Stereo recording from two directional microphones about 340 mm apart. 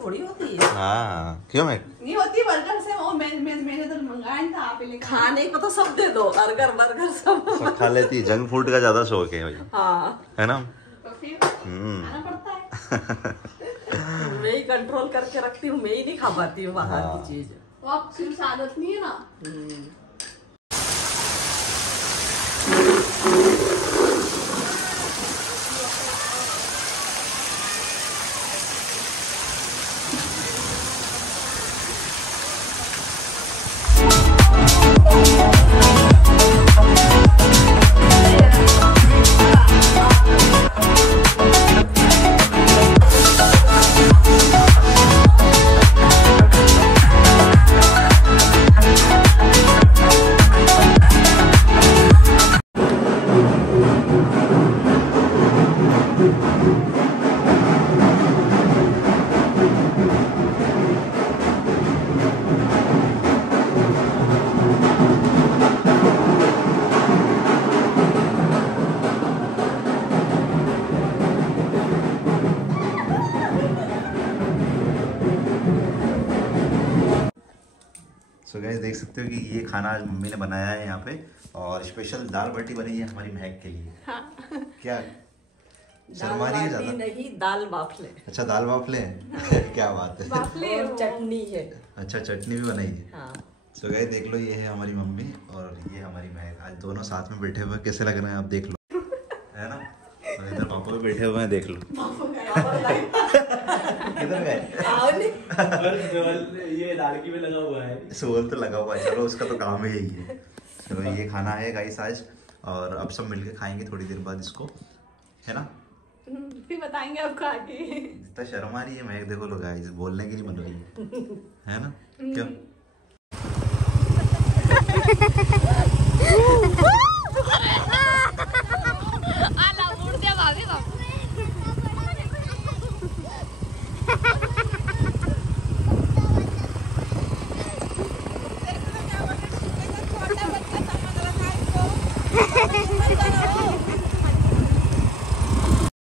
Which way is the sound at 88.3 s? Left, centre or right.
Centre.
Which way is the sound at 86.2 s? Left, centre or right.
Centre.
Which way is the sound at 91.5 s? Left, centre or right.
Centre.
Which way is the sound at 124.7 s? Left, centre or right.
Centre.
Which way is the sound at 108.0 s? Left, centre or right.
Centre.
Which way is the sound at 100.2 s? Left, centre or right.
Centre.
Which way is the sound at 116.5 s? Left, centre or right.
Centre.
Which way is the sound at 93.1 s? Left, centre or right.
Centre.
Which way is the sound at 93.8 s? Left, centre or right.
Centre.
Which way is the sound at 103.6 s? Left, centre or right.
Centre.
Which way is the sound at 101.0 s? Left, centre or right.
Right.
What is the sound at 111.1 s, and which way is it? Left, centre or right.
A man's voice, centre.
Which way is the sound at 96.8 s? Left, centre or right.
Centre.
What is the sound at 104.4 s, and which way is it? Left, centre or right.
A woman's voice, centre.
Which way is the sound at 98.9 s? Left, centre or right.
Centre.